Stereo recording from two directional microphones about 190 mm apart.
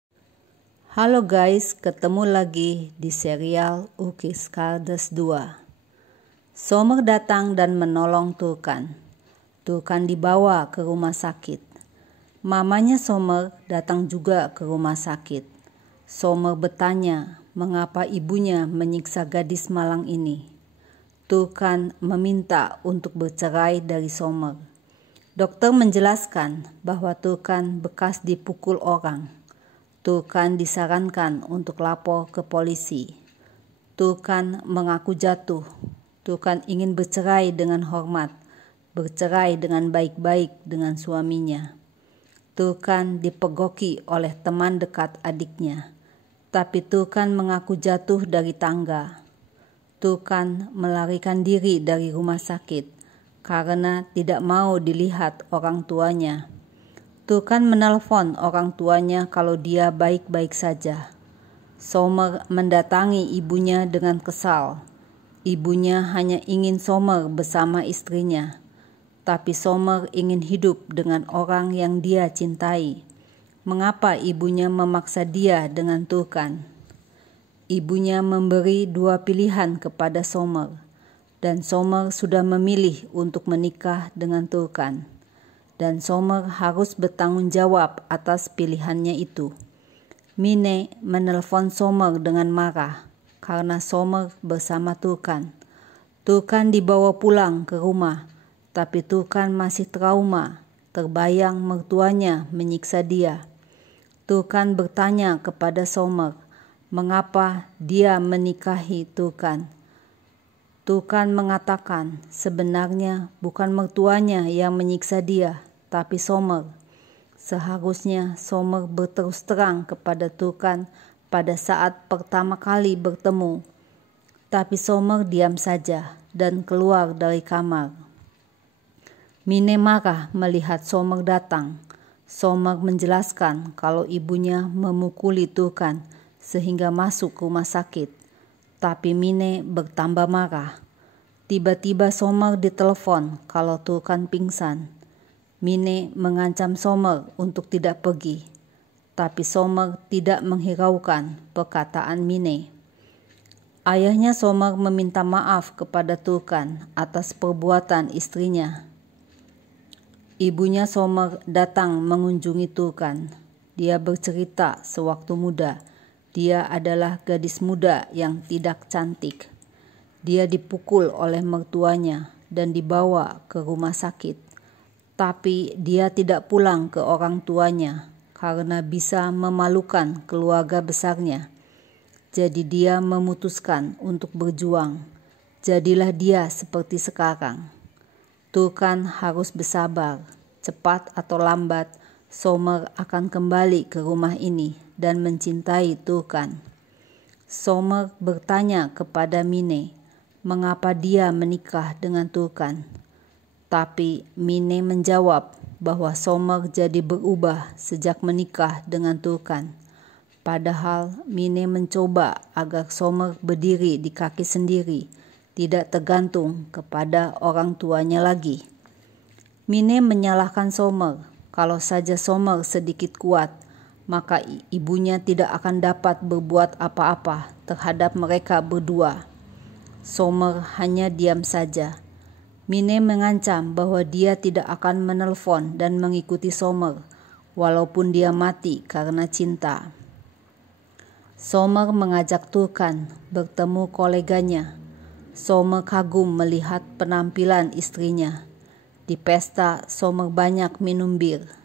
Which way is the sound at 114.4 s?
35° right (ahead or behind).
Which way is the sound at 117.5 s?
35° right (ahead or behind).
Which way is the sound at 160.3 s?
30° right (ahead or behind).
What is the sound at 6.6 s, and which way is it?
A woman's voice, 30° right (ahead or behind).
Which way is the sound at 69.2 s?
30° right (ahead or behind).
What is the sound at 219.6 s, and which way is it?
Speech, 35° right (ahead or behind).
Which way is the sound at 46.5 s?
30° right (ahead or behind).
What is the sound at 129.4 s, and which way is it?
A woman's voice, 35° right (ahead or behind).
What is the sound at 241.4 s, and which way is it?
A woman's voice, 30° right (ahead or behind).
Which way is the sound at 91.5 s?
30° right (ahead or behind).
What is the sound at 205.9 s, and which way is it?
Speech, 35° right (ahead or behind).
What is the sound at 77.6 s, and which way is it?
A woman's voice, 25° right (ahead or behind).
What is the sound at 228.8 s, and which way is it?
A woman's voice, 30° right (ahead or behind).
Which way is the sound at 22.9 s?
30° right (ahead or behind).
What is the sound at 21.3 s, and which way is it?
A woman's voice, 30° right (ahead or behind).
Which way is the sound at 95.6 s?
35° right (ahead or behind).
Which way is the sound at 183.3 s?
30° right (ahead or behind).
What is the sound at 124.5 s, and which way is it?
A woman's voice, 35° right (ahead or behind).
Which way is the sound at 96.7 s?
35° right (ahead or behind).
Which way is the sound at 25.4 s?
30° right (ahead or behind).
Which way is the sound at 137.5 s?
35° right (ahead or behind).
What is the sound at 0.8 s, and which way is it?
A woman's voice, 30° right (ahead or behind).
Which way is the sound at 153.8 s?
30° right (ahead or behind).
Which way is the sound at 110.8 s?
35° right (ahead or behind).